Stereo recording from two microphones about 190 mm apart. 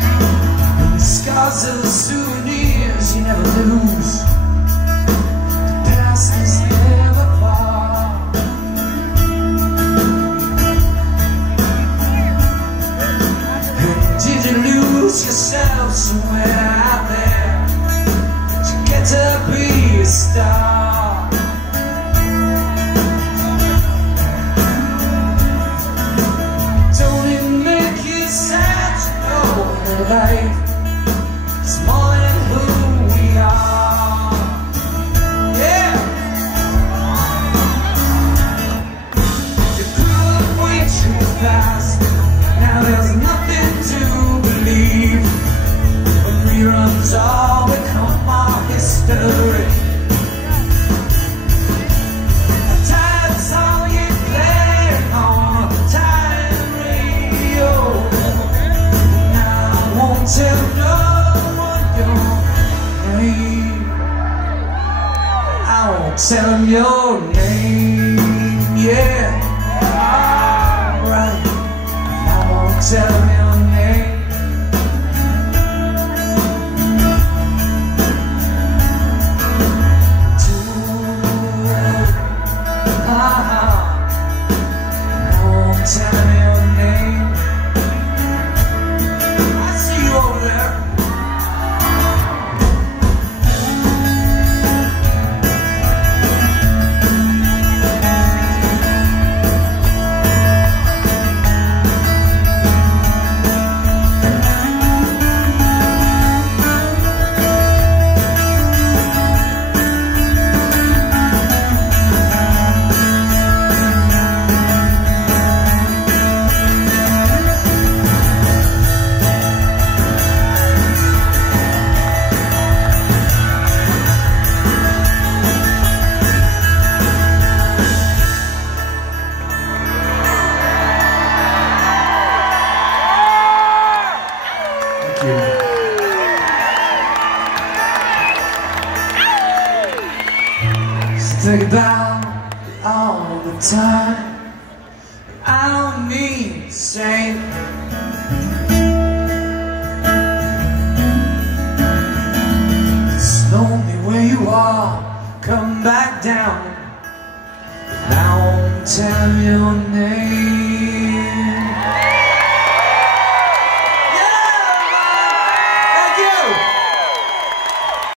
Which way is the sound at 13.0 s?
40° right (ahead or behind).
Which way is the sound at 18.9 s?
35° right (ahead or behind).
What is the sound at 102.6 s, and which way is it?
Music, 40° right (ahead or behind).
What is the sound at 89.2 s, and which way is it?
Music, 40° right (ahead or behind).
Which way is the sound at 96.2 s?
40° right (ahead or behind).